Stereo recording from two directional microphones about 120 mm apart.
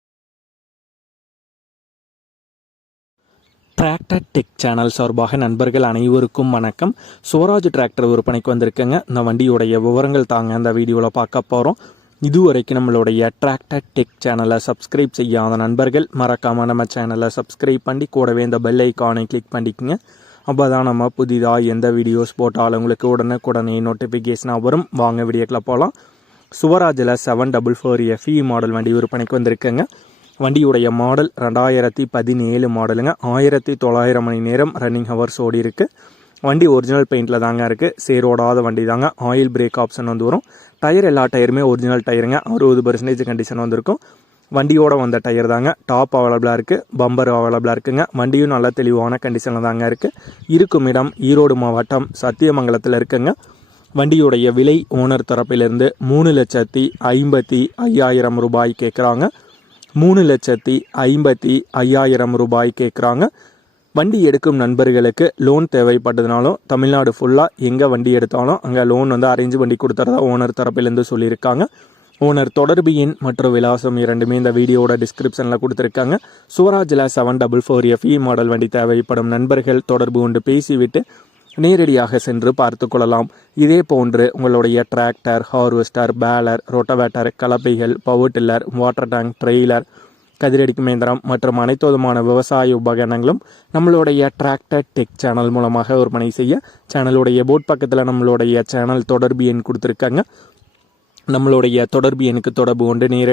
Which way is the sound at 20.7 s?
25° left (ahead or behind).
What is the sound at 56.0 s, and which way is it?
Speech, 25° left (ahead or behind).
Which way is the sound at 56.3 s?
35° left (ahead or behind).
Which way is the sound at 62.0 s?
35° left (ahead or behind).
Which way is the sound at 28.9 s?
35° left (ahead or behind).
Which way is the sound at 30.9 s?
30° left (ahead or behind).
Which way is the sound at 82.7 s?
30° left (ahead or behind).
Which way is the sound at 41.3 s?
25° left (ahead or behind).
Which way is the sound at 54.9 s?
35° left (ahead or behind).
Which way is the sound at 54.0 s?
50° left (ahead or behind).